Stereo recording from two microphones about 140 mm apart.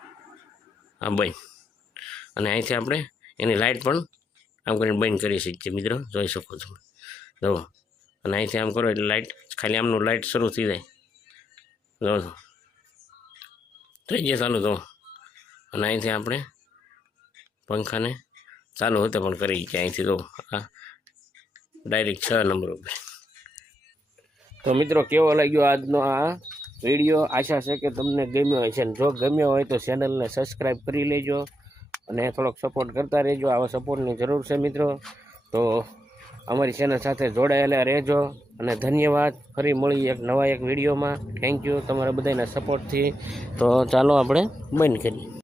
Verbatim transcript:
આ બંધ, અને અહીંથી આપણે એની લાઇટ પણ આમ કરીને બંધ કરી શકીએ મિત્રો, જોઈ શકો છો જુઓ, અને અહીંથી આમ કરો એટલે લાઇટ ખાલી આમનું લાઇટ શરૂ થઈ જાય, જુઓ થઈ ગયા ચાલુ જુઓ, અને અહીંથી આપણે પંખાને ચાલુ હોતે પણ કરી કે અહીંથી જુઓ આ ડાયરેક્ટ છ નંબર ઉપર. તો મિત્રો કેવો લાગ્યો આજનો આ વિડીયો? આશા છે કે તમને ગમ્યો હોય છે, જો ગમ્યો હોય તો ચેનલને સબસ્ક્રાઈબ કરી લેજો અને થોડોક સપોર્ટ કરતા રહેજો, આવા સપોર્ટની જરૂર છે મિત્રો. તો અમારી ચેનલ સાથે જોડાયેલા રહેજો અને ધન્યવાદ. ફરી મળી એક નવા એક વિડીયોમાં. થેન્ક યુ તમારા બધાના સપોર્ટથી. તો ચાલો આપણે બંધ કરીએ.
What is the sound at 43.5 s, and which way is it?
Speech, 5° left (ahead or behind).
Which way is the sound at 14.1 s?
10° left (ahead or behind).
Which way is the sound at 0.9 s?
10° left (ahead or behind).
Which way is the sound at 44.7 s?
15° left (ahead or behind).